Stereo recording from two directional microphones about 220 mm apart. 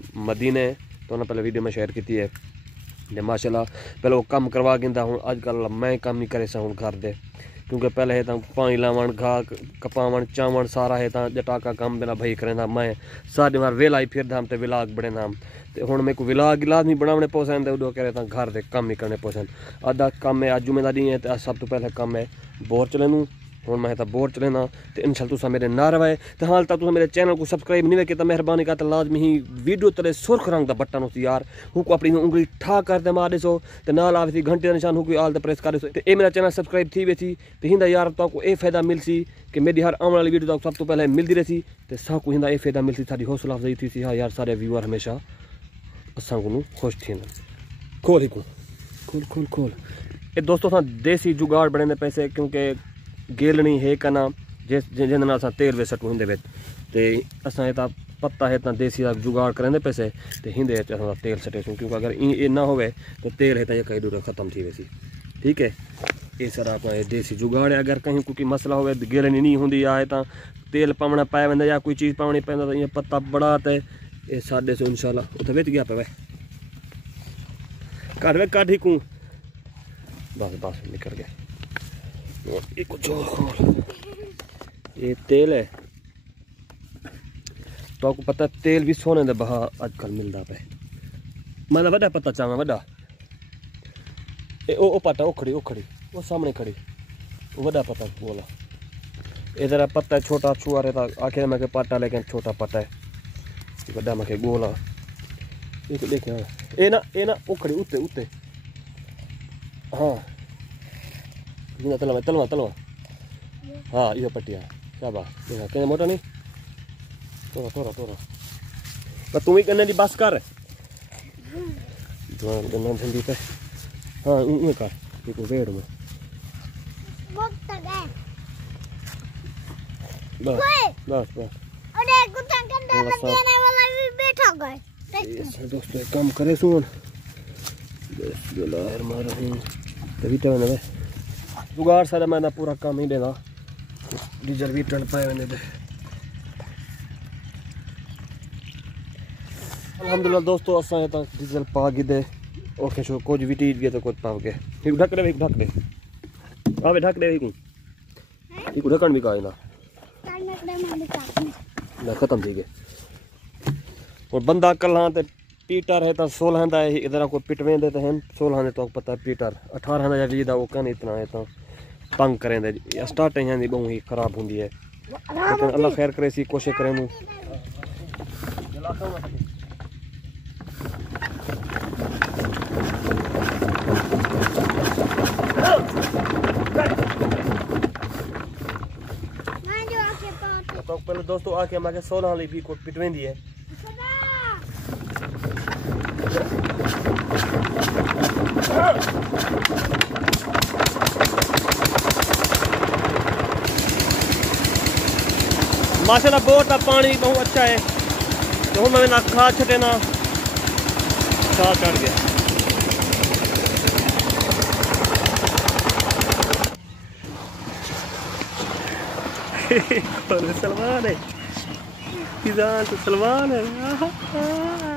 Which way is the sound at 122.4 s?
10° left (ahead or behind).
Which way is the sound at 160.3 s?
35° left (ahead or behind).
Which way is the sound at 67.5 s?
50° right (ahead or behind).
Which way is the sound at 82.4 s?
35° right (ahead or behind).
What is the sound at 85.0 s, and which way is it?
Speech, 30° right (ahead or behind).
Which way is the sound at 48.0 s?
30° right (ahead or behind).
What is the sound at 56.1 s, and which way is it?
Speech, 50° right (ahead or behind).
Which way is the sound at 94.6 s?
30° right (ahead or behind).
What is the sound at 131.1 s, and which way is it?
Speech, 30° right (ahead or behind).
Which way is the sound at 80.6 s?
Centre (ahead or behind).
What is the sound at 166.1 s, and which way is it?
Speech, centre (ahead or behind).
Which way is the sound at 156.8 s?
40° left (ahead or behind).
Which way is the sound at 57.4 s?
Centre (ahead or behind).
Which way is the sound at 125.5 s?
20° right (ahead or behind).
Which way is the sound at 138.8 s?
10° right (ahead or behind).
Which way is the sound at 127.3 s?
10° right (ahead or behind).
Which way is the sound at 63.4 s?
50° right (ahead or behind).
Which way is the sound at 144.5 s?
30° left (ahead or behind).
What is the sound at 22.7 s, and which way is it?
Speech, 20° right (ahead or behind).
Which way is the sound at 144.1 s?
5° left (ahead or behind).